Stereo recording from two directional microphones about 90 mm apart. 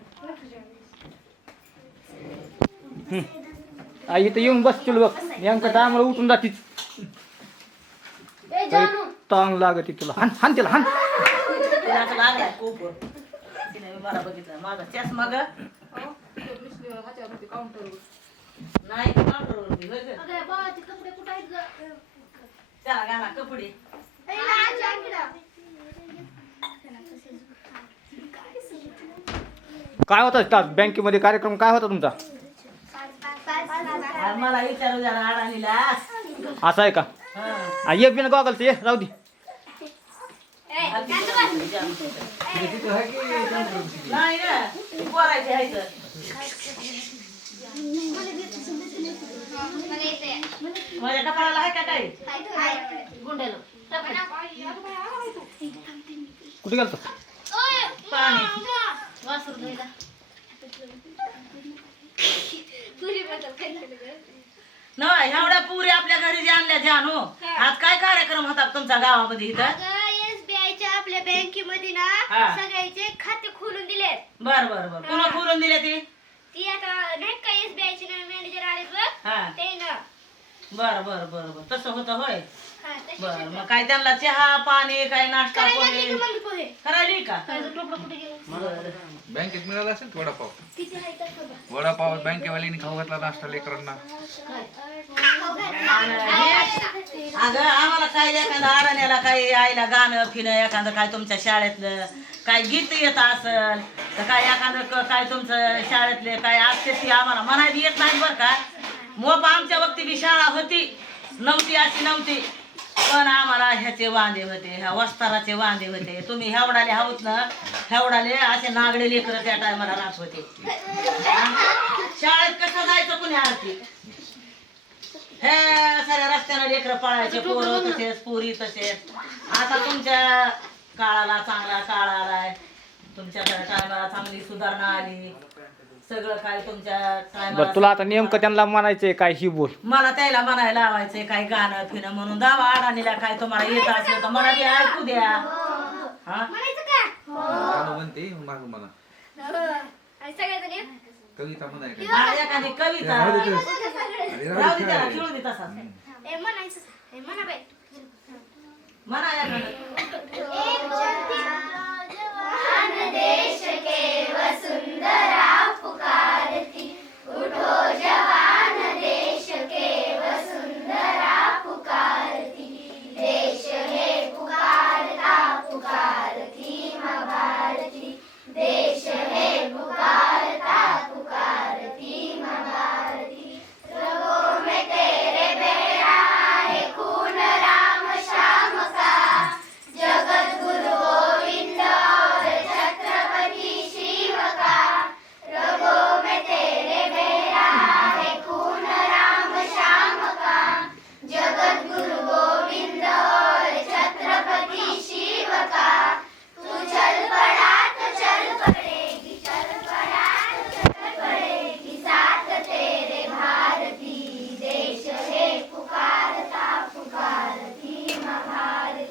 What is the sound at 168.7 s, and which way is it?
Child singing, centre (ahead or behind).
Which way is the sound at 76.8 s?
20° left (ahead or behind).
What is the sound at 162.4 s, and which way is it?
Child singing, 5° left (ahead or behind).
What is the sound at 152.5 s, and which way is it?
A woman's voice, 20° right (ahead or behind).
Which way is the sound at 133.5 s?
5° left (ahead or behind).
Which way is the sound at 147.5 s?
5° left (ahead or behind).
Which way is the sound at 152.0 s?
Centre (ahead or behind).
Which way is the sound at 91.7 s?
5° left (ahead or behind).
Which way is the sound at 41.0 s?
10° left (ahead or behind).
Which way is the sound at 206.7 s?
Centre (ahead or behind).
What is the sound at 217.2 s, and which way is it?
Hands, 30° right (ahead or behind).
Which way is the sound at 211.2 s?
35° right (ahead or behind).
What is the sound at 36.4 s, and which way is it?
Speech, centre (ahead or behind).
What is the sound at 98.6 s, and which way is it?
Speech, centre (ahead or behind).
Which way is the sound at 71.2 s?
10° left (ahead or behind).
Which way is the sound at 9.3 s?
Centre (ahead or behind).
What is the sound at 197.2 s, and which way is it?
Child singing, 5° right (ahead or behind).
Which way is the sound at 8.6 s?
Centre (ahead or behind).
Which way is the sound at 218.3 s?
30° right (ahead or behind).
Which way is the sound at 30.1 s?
5° left (ahead or behind).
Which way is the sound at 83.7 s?
5° left (ahead or behind).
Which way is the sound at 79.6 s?
15° left (ahead or behind).